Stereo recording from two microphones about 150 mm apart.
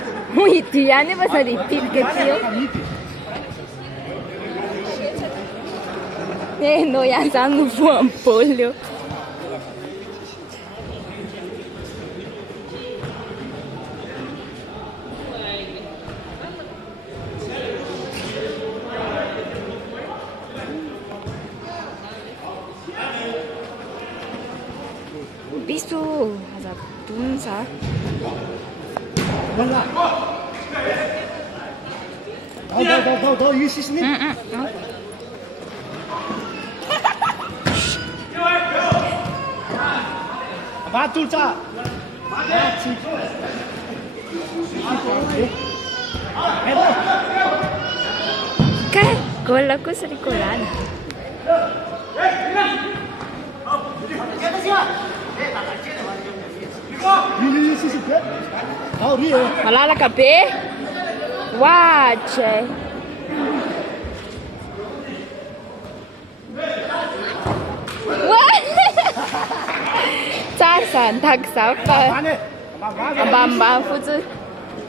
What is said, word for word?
뭐 이 뒤에 안 입어서 리트 입겠지요? E noi azi nu vom polio. Bisu, ada tunza. Voilà. Oh, da, da, da, da, you see me? Mm, mm, Ba tu cha. Ba chi. Che? Con la cosa di Colana. Malala capê? Watch. What? Tarzan, tak safa. Bamba, fuzu.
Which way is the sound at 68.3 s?
35° right (ahead or behind).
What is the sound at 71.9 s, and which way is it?
Speech, 45° right (ahead or behind).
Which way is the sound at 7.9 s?
35° right (ahead or behind).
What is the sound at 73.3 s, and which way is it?
A woman's voice, 40° right (ahead or behind).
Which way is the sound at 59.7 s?
40° right (ahead or behind).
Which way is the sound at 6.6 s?
5° right (ahead or behind).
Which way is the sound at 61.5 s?
45° right (ahead or behind).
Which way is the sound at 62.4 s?
20° right (ahead or behind).